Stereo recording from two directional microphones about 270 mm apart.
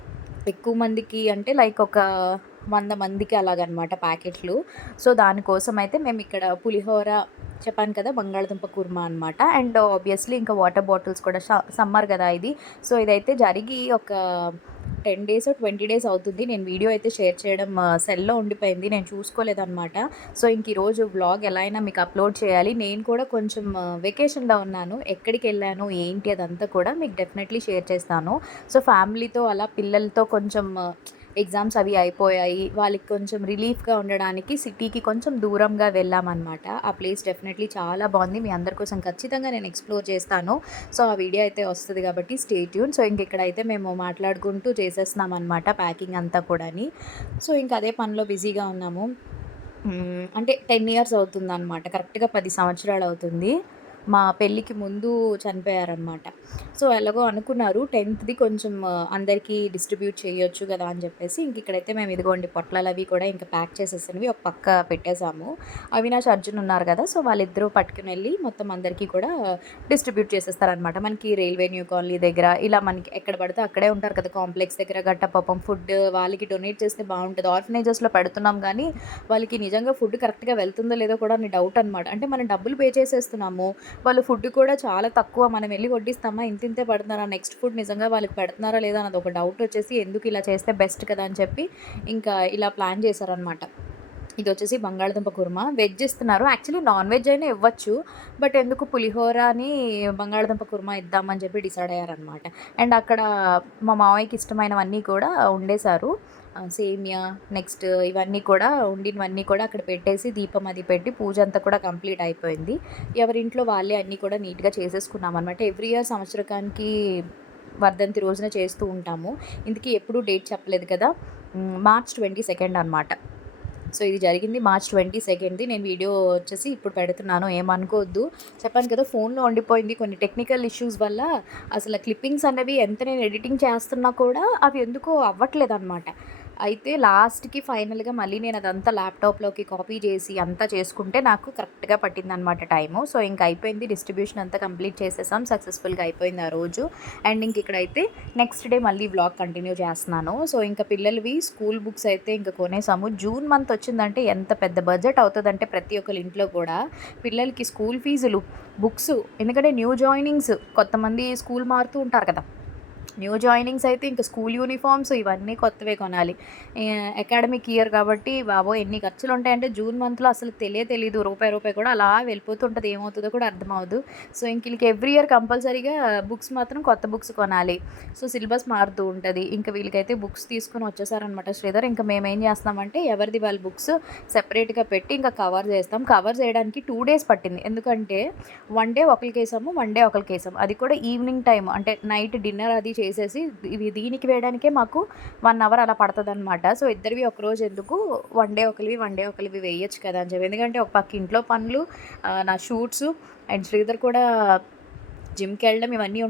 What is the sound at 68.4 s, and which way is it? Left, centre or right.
Speech, centre.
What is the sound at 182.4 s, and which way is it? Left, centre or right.
Speech, centre.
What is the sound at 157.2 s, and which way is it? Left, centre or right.
A woman's voice, left.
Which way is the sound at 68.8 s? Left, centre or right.
Centre.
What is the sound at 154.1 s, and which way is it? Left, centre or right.
A woman's voice, left.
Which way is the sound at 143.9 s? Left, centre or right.
Centre.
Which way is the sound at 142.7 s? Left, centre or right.
Left.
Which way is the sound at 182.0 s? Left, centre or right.
Left.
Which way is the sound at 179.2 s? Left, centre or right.
Left.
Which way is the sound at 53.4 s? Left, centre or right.
Left.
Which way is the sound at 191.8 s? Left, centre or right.
Left.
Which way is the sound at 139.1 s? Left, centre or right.
Centre.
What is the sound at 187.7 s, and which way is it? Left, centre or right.
Speech, centre.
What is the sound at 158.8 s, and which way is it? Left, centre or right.
A woman's voice, centre.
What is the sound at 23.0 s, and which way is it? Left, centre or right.
A woman's voice, centre.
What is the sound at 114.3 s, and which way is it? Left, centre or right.
A woman's voice, left.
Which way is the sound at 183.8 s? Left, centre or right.
Centre.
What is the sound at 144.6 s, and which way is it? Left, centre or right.
A woman's voice, left.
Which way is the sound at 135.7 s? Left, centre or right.
Centre.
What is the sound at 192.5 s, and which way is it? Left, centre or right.
Speech, centre.